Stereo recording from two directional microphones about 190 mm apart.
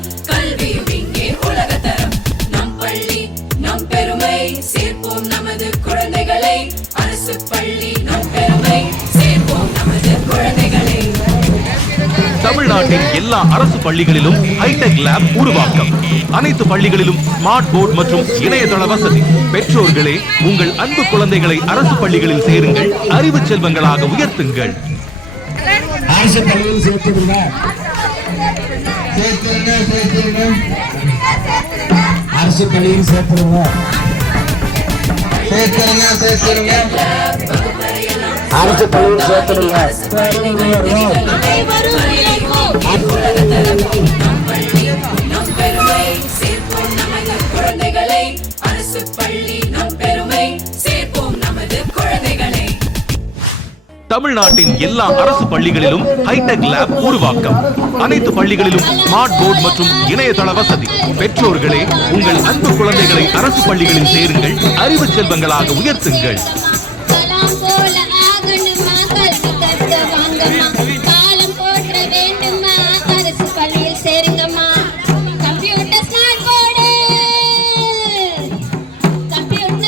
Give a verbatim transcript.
கல்வியும் இங்கே உலகத்தரம். நம் பள்ளி நம் பெருமை, சேர்ப்போம் நமது குழந்தைகளை. அரசு பள்ளி நம் பெருமை, சேர்ப்போம் நமது குழந்தைகளை. தமிழ்நாட்டின் எல்லா அரசு பள்ளிகளிலும் ஹைடெக் லேப் உருவாக்கம். அனைத்து பள்ளிகளிலும் ஸ்மார்ட் போர்டு மற்றும் இணையதள வசதி. பெற்றோர்களே, உங்கள் அன்பு குழந்தைகளை அரசு பள்ளிகளில் சேருங்கள், அறிவு செல்வங்களாக உயர்த்துங்கள். அரசு பள்ளியில் சேர்த்துடுங்க, சேர்த்துடுங்க, சேர்த்துடுங்க. அரசு பள்ளியில் சேர்த்துடுங்க, சேர்த்துடுங்க, சேர்த்துடுங்க. அரசு பள்ளியில் சேர்த்துடுங்க. அரசு பள்ளி நம் பெருமை, சேர்ப்போம் நமது குழந்தைகளை. தமிழ்நாட்டின் எல்லா அரசு பள்ளிகளிலும் ஹைடெக் லேப் உருவாக்கம். அனைத்து பள்ளிகளிலும் ஸ்மார்ட் போர்டு மற்றும் இணையதள வசதி. பெற்றோர்களே, உங்கள் அன்பு குழந்தைகளை அரசு பள்ளிகளில் சேருங்கள், அறிவு செல்வங்களாக உயர்த்துங்கள்.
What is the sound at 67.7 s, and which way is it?
Music, 50° right (ahead or behind).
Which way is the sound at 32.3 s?
55° left (ahead or behind).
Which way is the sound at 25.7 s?
45° left (ahead or behind).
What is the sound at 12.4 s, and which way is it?
Speech, centre (ahead or behind).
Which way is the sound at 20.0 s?
Centre (ahead or behind).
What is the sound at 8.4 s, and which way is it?
Music, centre (ahead or behind).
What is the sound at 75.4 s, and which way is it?
Music, 50° right (ahead or behind).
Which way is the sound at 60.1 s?
Centre (ahead or behind).